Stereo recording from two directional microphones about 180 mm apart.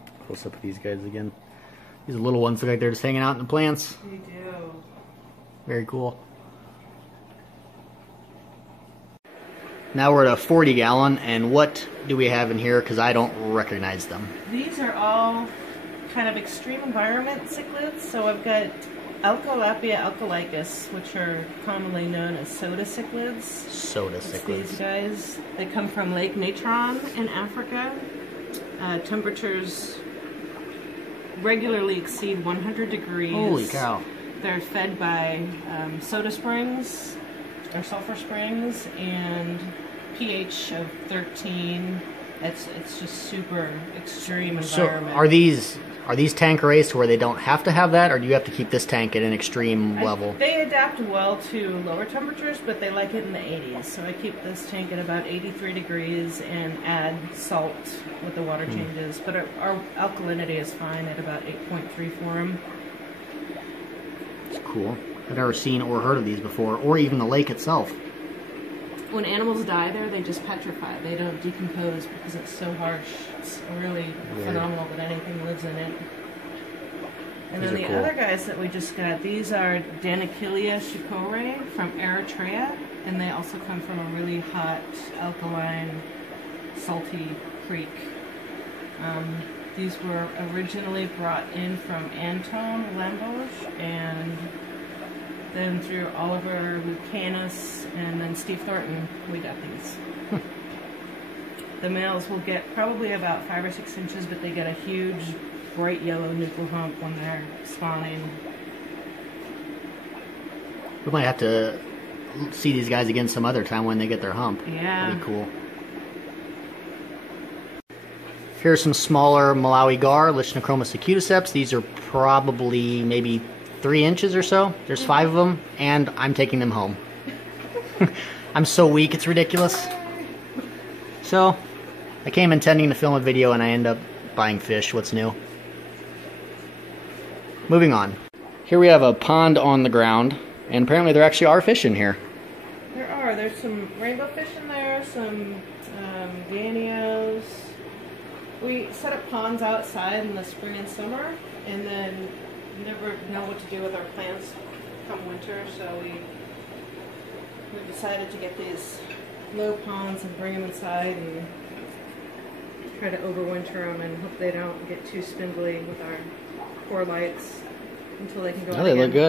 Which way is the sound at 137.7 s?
Centre (ahead or behind).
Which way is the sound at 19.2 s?
35° right (ahead or behind).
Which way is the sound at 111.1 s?
5° left (ahead or behind).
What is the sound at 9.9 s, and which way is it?
Speech, centre (ahead or behind).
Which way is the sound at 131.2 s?
Centre (ahead or behind).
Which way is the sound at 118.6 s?
Centre (ahead or behind).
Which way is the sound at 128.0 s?
Centre (ahead or behind).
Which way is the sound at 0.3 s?
15° left (ahead or behind).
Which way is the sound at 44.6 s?
Centre (ahead or behind).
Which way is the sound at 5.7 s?
5° left (ahead or behind).